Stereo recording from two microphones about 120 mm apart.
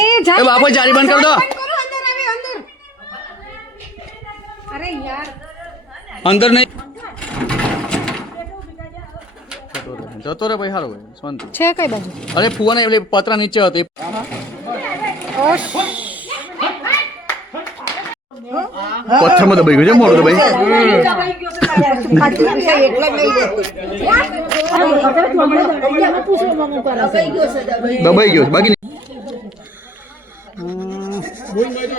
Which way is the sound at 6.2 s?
50° left (ahead or behind).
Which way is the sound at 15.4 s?
10° right (ahead or behind).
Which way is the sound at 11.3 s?
20° left (ahead or behind).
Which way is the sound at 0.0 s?
30° left (ahead or behind).